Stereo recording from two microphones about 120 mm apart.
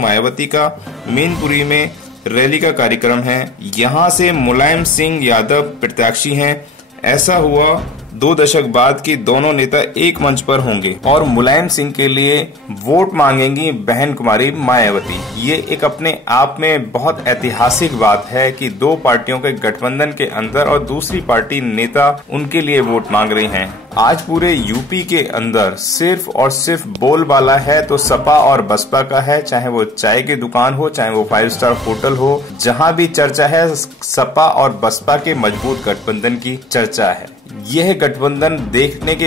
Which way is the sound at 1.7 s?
90° left.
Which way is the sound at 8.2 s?
75° left (ahead or behind).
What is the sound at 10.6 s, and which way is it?
Speech, 40° left (ahead or behind).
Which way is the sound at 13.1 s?
20° left (ahead or behind).